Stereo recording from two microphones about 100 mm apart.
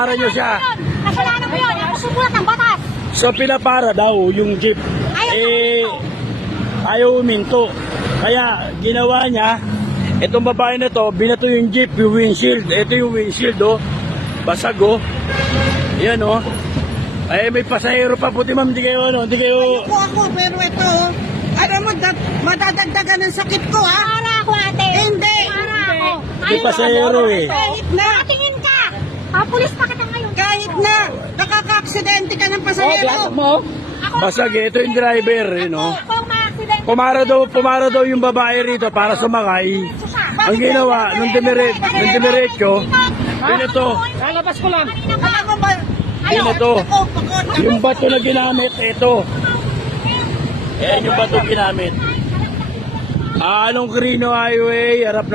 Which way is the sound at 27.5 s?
20° right (ahead or behind).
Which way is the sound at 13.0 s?
15° right (ahead or behind).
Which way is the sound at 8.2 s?
35° right (ahead or behind).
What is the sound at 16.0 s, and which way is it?
Speech, centre (ahead or behind).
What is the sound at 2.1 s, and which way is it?
Speech, centre (ahead or behind).